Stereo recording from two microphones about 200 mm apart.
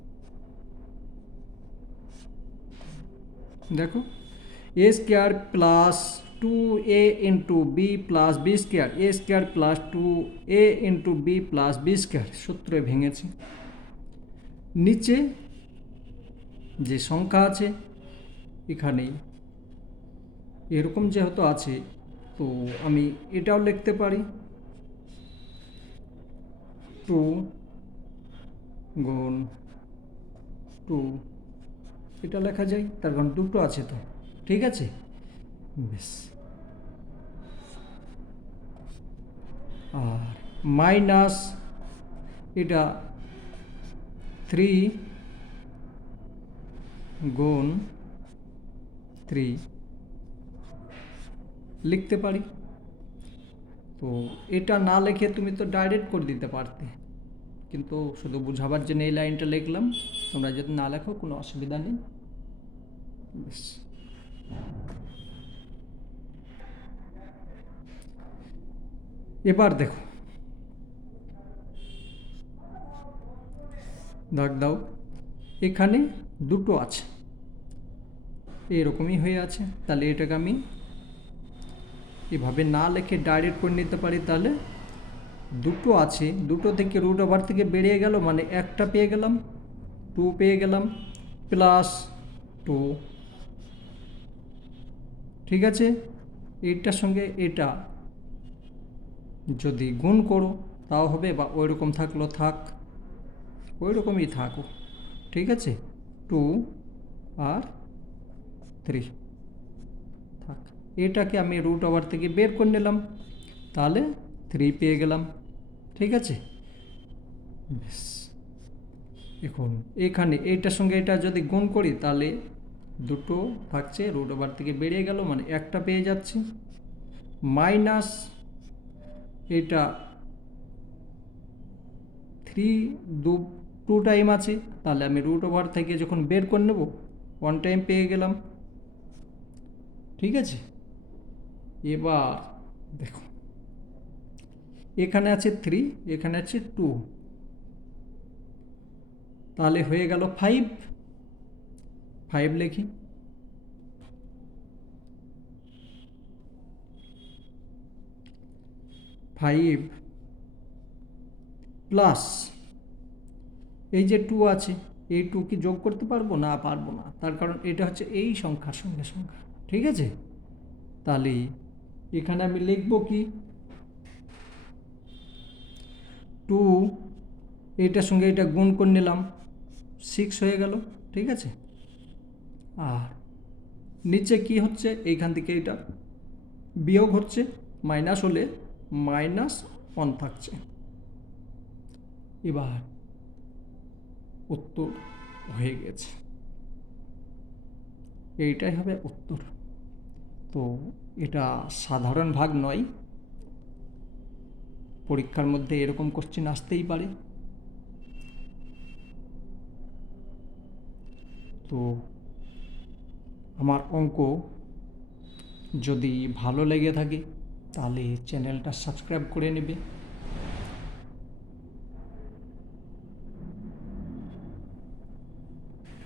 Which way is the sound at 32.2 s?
50° left (ahead or behind).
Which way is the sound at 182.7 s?
45° left (ahead or behind).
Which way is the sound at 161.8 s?
45° left (ahead or behind).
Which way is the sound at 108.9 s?
45° left (ahead or behind).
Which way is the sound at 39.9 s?
45° left (ahead or behind).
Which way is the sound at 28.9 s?
45° left (ahead or behind).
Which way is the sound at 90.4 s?
45° left (ahead or behind).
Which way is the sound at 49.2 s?
45° left (ahead or behind).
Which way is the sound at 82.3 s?
45° left (ahead or behind).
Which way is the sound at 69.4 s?
45° left (ahead or behind).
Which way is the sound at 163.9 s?
45° left (ahead or behind).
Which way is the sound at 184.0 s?
45° left (ahead or behind).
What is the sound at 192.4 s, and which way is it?
A man's voice, 40° left (ahead or behind).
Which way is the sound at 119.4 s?
45° left (ahead or behind).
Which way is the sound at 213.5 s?
35° left (ahead or behind).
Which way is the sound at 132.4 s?
45° left (ahead or behind).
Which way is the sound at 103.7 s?
45° left (ahead or behind).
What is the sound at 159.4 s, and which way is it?
Speech, 50° left (ahead or behind).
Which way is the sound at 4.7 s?
45° left (ahead or behind).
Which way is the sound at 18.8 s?
40° left (ahead or behind).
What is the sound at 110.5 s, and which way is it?
A man's voice, 45° left (ahead or behind).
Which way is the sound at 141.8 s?
40° left (ahead or behind).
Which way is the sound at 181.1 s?
45° left (ahead or behind).